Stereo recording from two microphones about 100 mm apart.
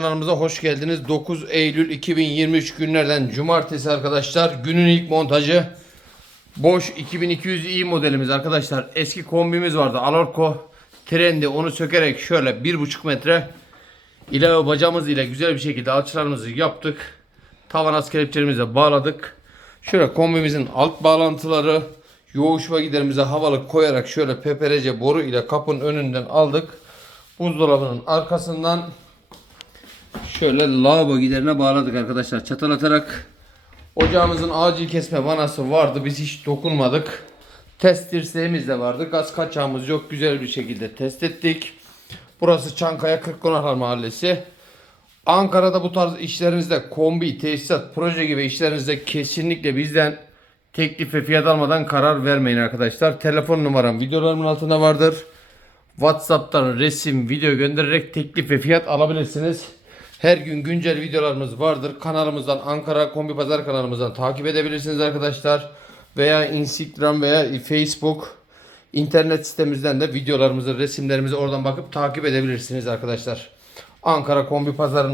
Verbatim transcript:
Kanalımıza hoş geldiniz. dokuz Eylül iki bin yirmi üç günlerden cumartesi arkadaşlar. Günün ilk montajı Bosch iki bin iki yüz i modelimiz arkadaşlar. Eski kombimiz vardı, Alorco Trendi, onu sökerek şöyle bir buçuk metre ilave bacamız ile güzel bir şekilde alçılarımızı yaptık. Tavan az kelepçelerimize bağladık. Şöyle kombimizin alt bağlantıları, yoğuşma giderimize havalı koyarak şöyle P P R C boru ile kapının önünden aldık. Buzdolabının arkasından şöyle lavabo giderine bağladık arkadaşlar, çatal atarak. Ocağımızın acil kesme vanası vardı, biz hiç dokunmadık. Test dirseğimiz de vardı, gaz kaçağımız yok, güzel bir şekilde test ettik. Burası Çankaya Kırkkonaklar Mahallesi. Ankara'da bu tarz işlerinizde, kombi, tesisat, proje gibi işlerinizde kesinlikle bizden teklif ve fiyat almadan karar vermeyin arkadaşlar. Telefon numaram videolarımın altında vardır. WhatsApp'tan resim, video göndererek teklif ve fiyat alabilirsiniz. Her gün güncel videolarımız vardır. Kanalımızdan, Ankara Kombi Pazar kanalımızdan takip edebilirsiniz arkadaşlar. Veya Instagram veya Facebook, internet sitemizden de videolarımızı, resimlerimizi oradan bakıp takip edebilirsiniz arkadaşlar. Ankara Kombi Pazar'ın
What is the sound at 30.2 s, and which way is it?
Speech, 75° left (ahead or behind).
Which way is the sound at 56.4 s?
35° left (ahead or behind).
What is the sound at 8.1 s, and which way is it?
A man's voice, 30° left (ahead or behind).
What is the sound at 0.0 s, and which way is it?
A man's voice, 10° left (ahead or behind).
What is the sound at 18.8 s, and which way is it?
A man's voice, 20° left (ahead or behind).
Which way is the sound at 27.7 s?
30° left (ahead or behind).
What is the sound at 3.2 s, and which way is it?
A man's voice, 10° left (ahead or behind).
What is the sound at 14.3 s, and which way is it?
A man's voice, 45° left (ahead or behind).